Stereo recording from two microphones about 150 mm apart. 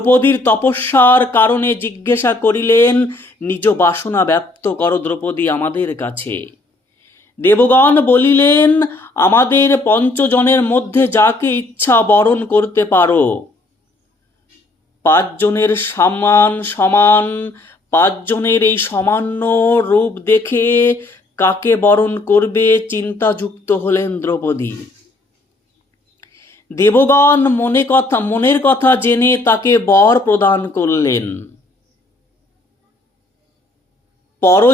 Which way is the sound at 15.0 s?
15° left (ahead or behind).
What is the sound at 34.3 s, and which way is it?
Speech, 15° left (ahead or behind).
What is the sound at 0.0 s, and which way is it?
Speech, 15° left (ahead or behind).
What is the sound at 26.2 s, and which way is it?
A man's voice, 20° left (ahead or behind).